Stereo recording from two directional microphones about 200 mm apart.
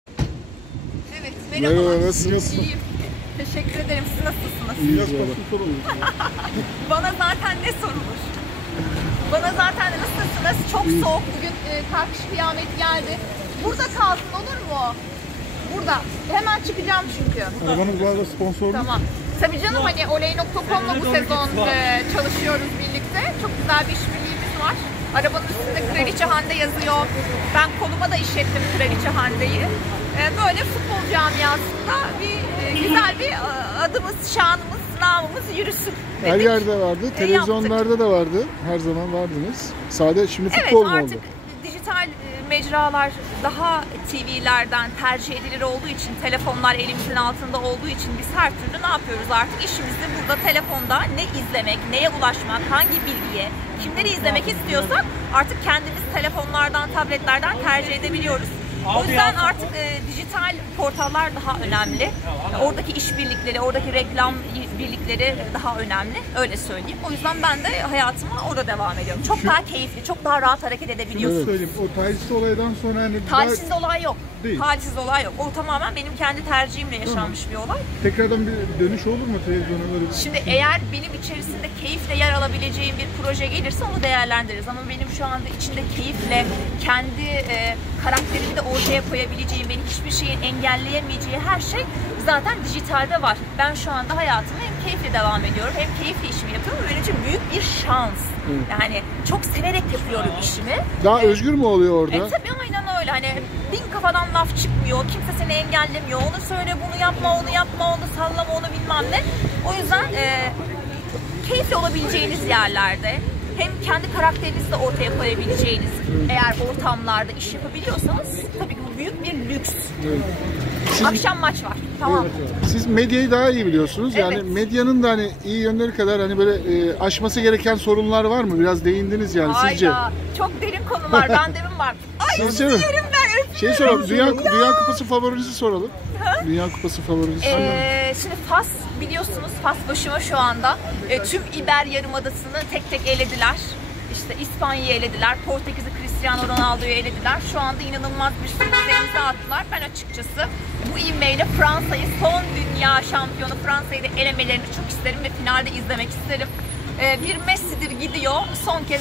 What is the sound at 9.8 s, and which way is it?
Speech, 10° right (ahead or behind).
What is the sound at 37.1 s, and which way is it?
Speech, 10° right (ahead or behind).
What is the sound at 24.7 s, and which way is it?
Speech, 10° right (ahead or behind).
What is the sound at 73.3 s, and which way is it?
A woman's voice, 5° right (ahead or behind).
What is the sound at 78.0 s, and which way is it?
Speech, 55° left (ahead or behind).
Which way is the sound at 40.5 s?
10° right (ahead or behind).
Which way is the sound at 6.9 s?
5° right (ahead or behind).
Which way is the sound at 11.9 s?
20° right (ahead or behind).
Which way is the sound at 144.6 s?
5° right (ahead or behind).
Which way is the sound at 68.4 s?
10° right (ahead or behind).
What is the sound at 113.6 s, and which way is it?
Speech, 10° right (ahead or behind).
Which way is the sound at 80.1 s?
5° right (ahead or behind).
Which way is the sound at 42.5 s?
5° right (ahead or behind).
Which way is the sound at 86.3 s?
5° right (ahead or behind).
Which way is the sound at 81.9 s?
5° right (ahead or behind).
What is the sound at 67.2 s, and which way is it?
Speech, 5° left (ahead or behind).